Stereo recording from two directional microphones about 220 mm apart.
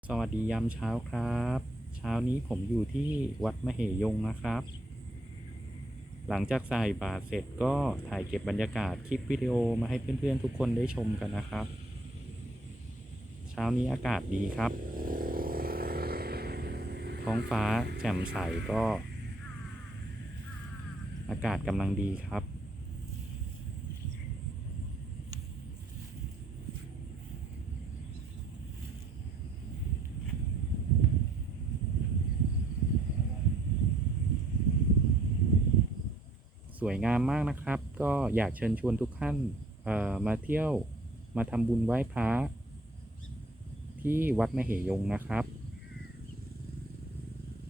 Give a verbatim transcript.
สวัสดียามเช้าครับเช้านี้ผมอยู่ที่วัดมเหยงนะครับหลังจากใส่บาตรเสร็จก็ถ่ายเก็บบรรยากาศคลิปวิดีโอมาให้เพื่อนๆทุกคนได้ชมกันนะครับเช้านี้อากาศดีครับท้องฟ้าแจ่มใสก็อากาศกำลังดีครับสวยงามมากนะครับก็อยากเชิญชวนทุกท่านมาเที่ยวมาทำบุญไหว้พระที่วัดมเหยงนะครับ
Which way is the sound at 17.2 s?
Centre (ahead or behind).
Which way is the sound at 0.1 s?
Centre (ahead or behind).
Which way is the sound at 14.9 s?
40° right (ahead or behind).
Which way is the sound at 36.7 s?
5° right (ahead or behind).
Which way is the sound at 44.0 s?
10° right (ahead or behind).